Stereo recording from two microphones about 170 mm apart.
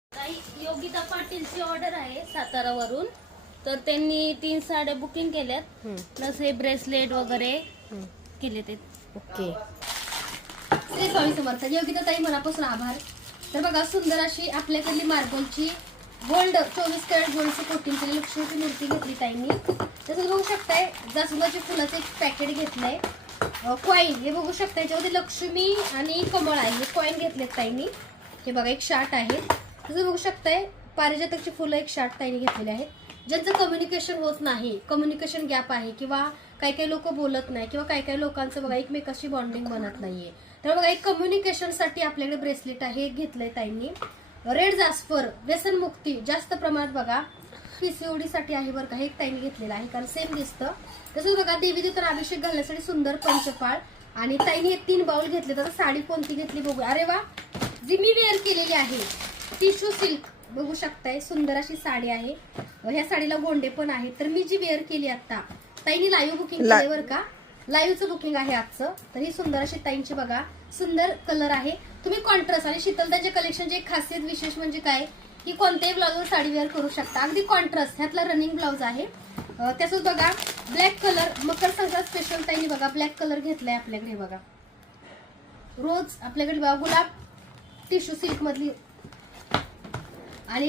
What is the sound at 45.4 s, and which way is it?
A woman's voice, 25° right (ahead or behind).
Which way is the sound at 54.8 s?
20° right (ahead or behind).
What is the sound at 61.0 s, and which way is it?
A woman's voice, 20° right (ahead or behind).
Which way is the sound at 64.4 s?
20° right (ahead or behind).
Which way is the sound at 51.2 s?
20° right (ahead or behind).